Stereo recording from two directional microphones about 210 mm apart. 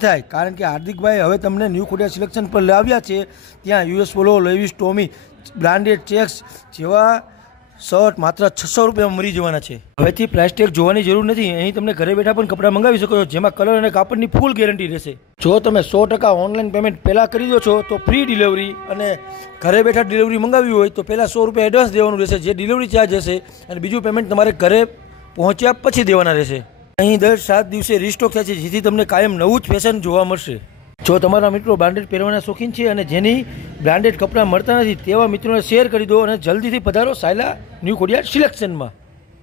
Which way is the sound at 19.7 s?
30° left (ahead or behind).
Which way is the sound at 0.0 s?
55° left (ahead or behind).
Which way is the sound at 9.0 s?
40° left (ahead or behind).